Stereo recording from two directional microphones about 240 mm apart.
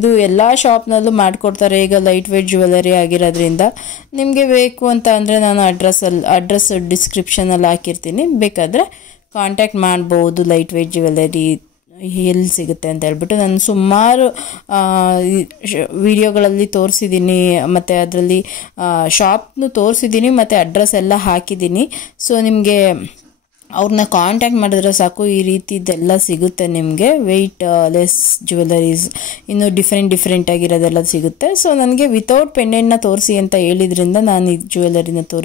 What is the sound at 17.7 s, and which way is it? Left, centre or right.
Speech, left.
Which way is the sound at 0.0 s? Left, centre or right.
Left.